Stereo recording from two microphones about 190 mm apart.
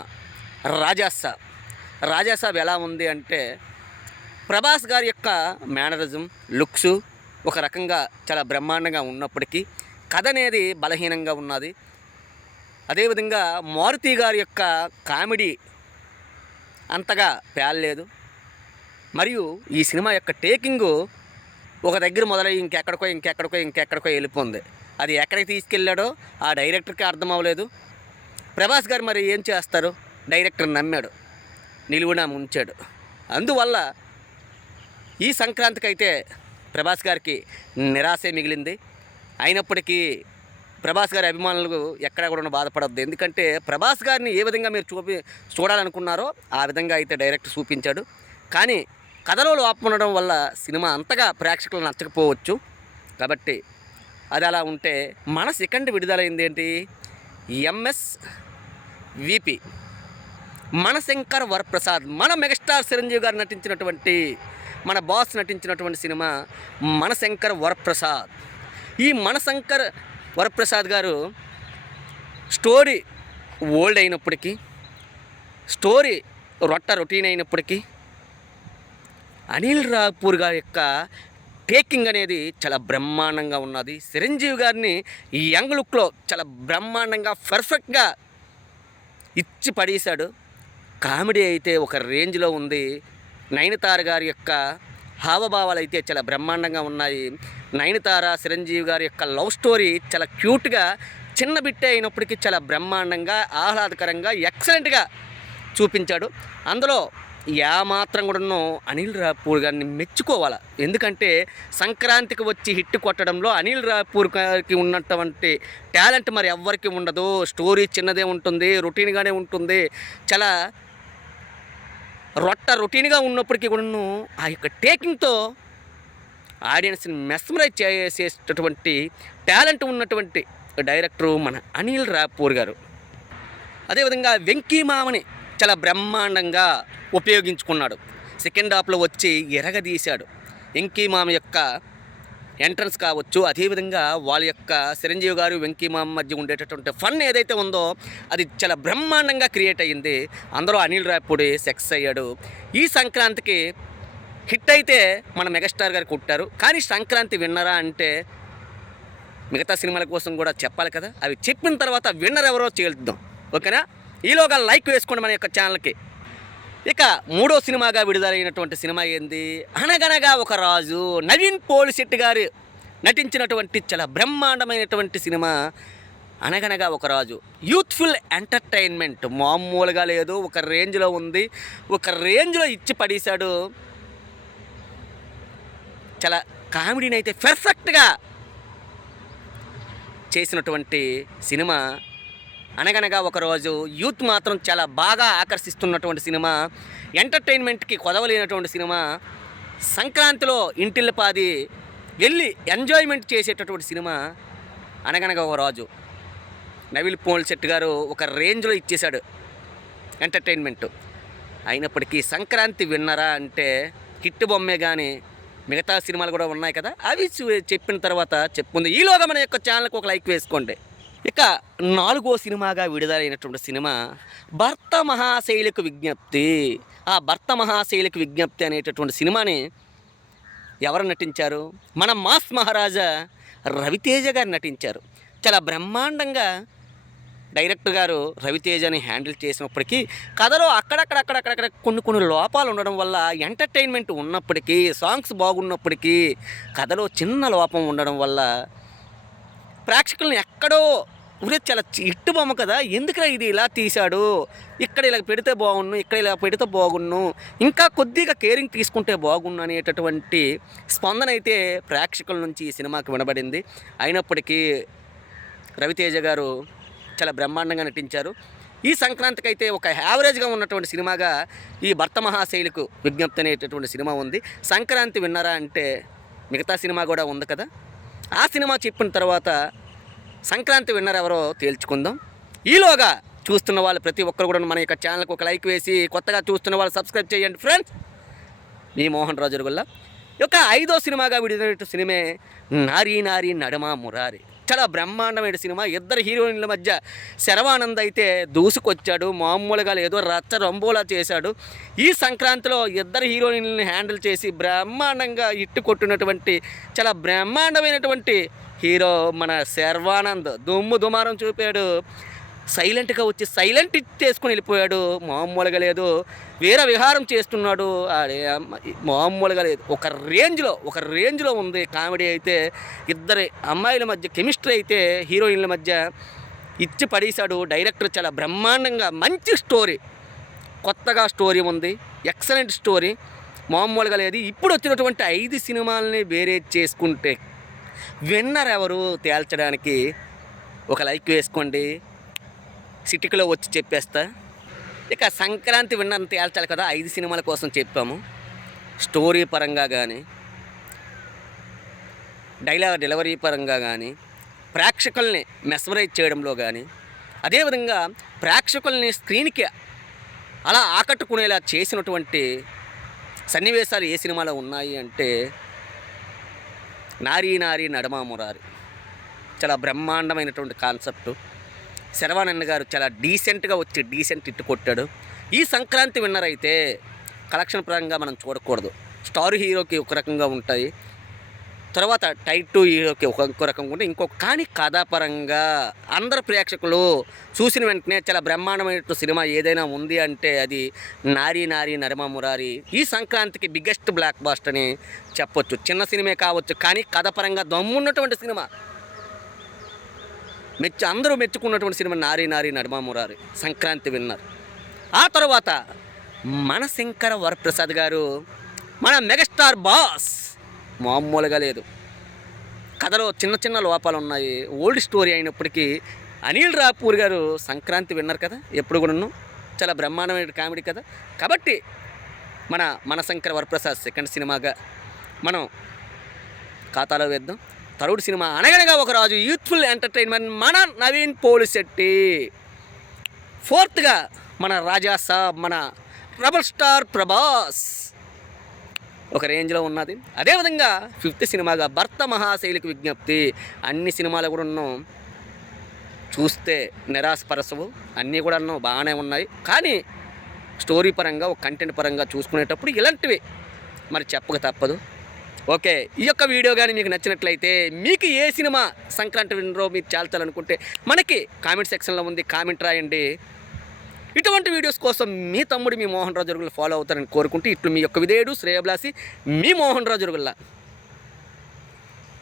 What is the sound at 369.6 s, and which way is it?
Speech, 10° right (ahead or behind).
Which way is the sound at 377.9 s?
10° right (ahead or behind).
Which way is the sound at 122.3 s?
5° right (ahead or behind).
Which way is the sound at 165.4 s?
10° right (ahead or behind).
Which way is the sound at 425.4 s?
10° right (ahead or behind).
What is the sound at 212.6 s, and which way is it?
Speech, 5° right (ahead or behind).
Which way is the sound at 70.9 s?
5° right (ahead or behind).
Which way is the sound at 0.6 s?
5° right (ahead or behind).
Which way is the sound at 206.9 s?
5° right (ahead or behind).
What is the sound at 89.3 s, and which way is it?
Speech, 10° right (ahead or behind).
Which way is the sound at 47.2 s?
10° right (ahead or behind).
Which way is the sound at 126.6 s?
5° right (ahead or behind).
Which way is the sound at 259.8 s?
10° right (ahead or behind).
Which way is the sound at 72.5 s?
5° right (ahead or behind).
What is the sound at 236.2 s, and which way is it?
Speech, 10° right (ahead or behind).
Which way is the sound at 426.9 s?
10° right (ahead or behind).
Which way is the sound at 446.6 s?
10° right (ahead or behind).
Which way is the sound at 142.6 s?
5° right (ahead or behind).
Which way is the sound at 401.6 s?
10° right (ahead or behind).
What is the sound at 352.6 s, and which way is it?
A man's voice, 10° right (ahead or behind).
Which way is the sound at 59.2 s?
10° right (ahead or behind).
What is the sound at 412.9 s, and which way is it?
Speech, 10° right (ahead or behind).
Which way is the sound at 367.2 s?
10° right (ahead or behind).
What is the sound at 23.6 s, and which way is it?
Speech, 10° right (ahead or behind).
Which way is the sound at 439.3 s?
10° right (ahead or behind).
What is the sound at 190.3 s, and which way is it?
Speech, 10° right (ahead or behind).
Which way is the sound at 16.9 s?
10° right (ahead or behind).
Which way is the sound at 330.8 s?
10° right (ahead or behind).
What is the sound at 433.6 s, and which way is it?
Speech, 10° right (ahead or behind).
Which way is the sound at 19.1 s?
10° right (ahead or behind).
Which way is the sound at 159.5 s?
10° right (ahead or behind).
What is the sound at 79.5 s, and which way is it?
Speech, 5° right (ahead or behind).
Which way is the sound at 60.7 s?
10° right (ahead or behind).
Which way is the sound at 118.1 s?
5° right (ahead or behind).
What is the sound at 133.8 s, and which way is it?
Speech, centre (ahead or behind).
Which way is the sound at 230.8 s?
10° right (ahead or behind).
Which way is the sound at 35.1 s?
10° right (ahead or behind).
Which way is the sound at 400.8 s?
10° right (ahead or behind).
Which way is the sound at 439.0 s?
25° right (ahead or behind).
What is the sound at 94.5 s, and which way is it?
Speech, 10° right (ahead or behind).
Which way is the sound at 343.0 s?
10° right (ahead or behind).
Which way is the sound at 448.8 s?
10° right (ahead or behind).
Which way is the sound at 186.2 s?
5° right (ahead or behind).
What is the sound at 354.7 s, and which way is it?
Speech, 10° right (ahead or behind).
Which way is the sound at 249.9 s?
10° right (ahead or behind).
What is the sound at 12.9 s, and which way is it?
A man's voice, 10° right (ahead or behind).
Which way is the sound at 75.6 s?
5° right (ahead or behind).